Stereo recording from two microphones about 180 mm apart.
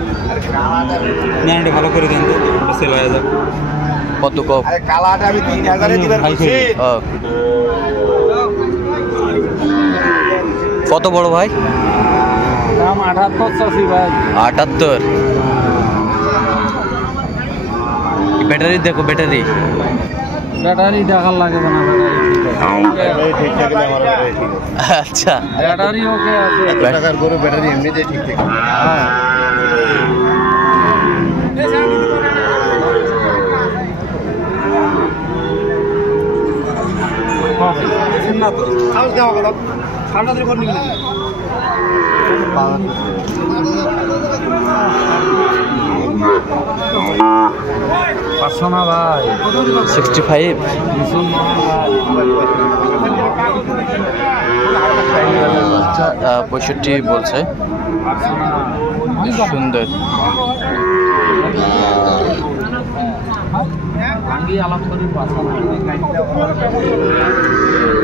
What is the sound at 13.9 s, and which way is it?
Speech, centre (ahead or behind).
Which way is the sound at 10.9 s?
Centre (ahead or behind).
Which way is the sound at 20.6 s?
25° right (ahead or behind).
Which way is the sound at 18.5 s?
10° left (ahead or behind).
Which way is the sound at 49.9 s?
15° left (ahead or behind).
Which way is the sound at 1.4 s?
65° left (ahead or behind).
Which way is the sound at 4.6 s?
50° left (ahead or behind).